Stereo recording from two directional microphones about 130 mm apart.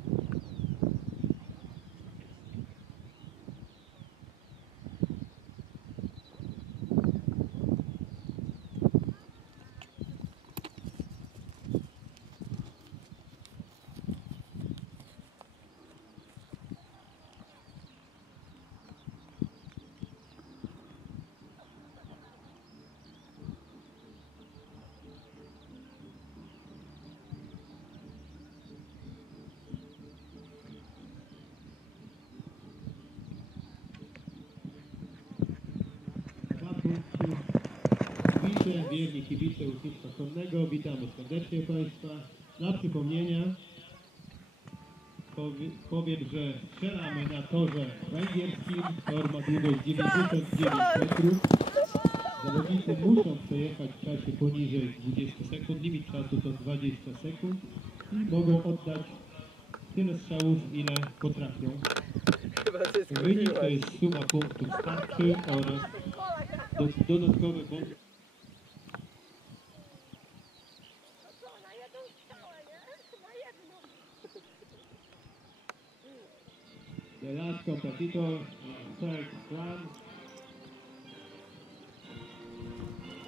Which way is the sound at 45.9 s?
5° right (ahead or behind).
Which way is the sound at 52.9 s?
5° right (ahead or behind).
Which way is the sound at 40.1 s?
5° right (ahead or behind).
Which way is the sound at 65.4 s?
30° right (ahead or behind).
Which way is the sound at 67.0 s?
5° left (ahead or behind).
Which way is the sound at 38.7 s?
Centre (ahead or behind).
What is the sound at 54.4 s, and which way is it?
A man's voice, 25° right (ahead or behind).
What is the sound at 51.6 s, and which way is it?
Clip-clop, 45° left (ahead or behind).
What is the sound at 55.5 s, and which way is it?
A man's voice, centre (ahead or behind).